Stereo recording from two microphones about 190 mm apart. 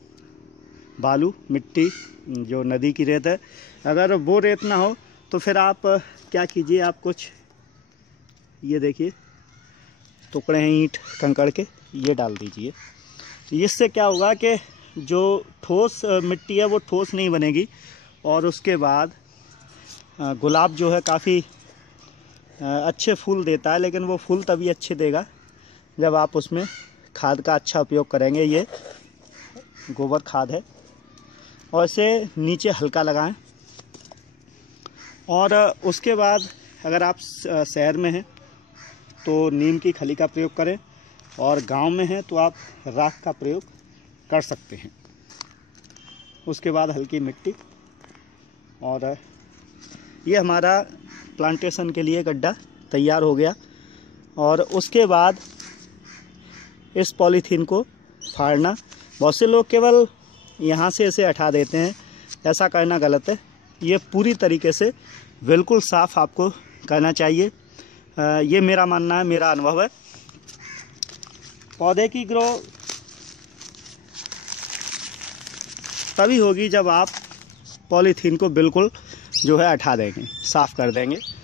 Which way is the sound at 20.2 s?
30° left (ahead or behind).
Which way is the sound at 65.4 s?
45° left (ahead or behind).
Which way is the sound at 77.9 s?
50° left (ahead or behind).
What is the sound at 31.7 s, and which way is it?
Speech, 25° left (ahead or behind).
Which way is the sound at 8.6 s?
55° left (ahead or behind).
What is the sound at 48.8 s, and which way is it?
Speech, 35° left (ahead or behind).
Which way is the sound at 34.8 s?
45° left (ahead or behind).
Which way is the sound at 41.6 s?
40° left (ahead or behind).